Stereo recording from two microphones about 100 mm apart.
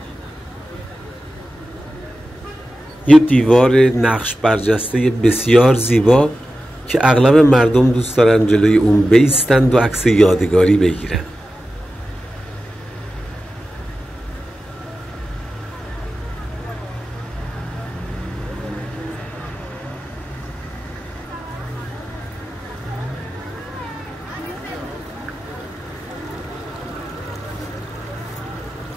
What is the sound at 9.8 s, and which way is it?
A man's voice, 5° right (ahead or behind).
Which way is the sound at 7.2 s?
5° left (ahead or behind).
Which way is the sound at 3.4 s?
Centre (ahead or behind).